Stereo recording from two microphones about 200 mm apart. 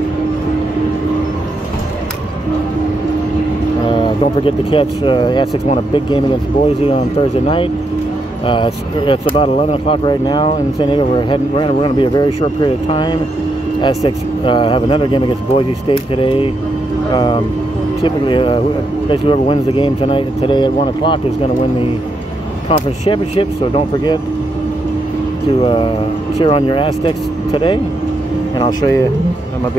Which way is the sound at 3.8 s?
25° left (ahead or behind).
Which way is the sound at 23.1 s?
25° left (ahead or behind).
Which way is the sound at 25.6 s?
25° left (ahead or behind).